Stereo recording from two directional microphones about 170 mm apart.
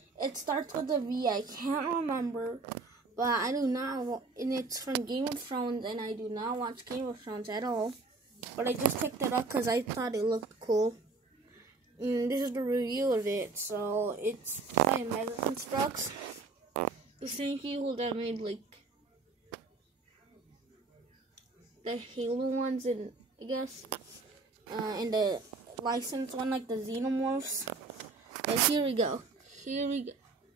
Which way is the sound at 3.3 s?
20° right (ahead or behind).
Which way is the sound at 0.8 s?
25° right (ahead or behind).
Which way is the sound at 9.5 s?
15° right (ahead or behind).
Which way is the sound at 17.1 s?
35° right (ahead or behind).